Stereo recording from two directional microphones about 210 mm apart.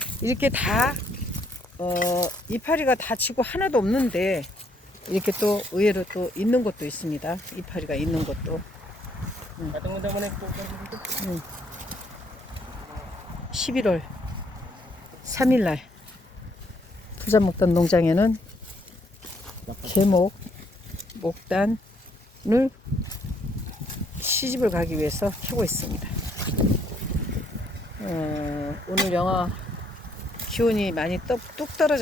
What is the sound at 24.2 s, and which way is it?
Speech, 10° right (ahead or behind).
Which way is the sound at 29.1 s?
5° right (ahead or behind).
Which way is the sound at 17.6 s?
15° left (ahead or behind).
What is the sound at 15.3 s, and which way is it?
Speech, 10° right (ahead or behind).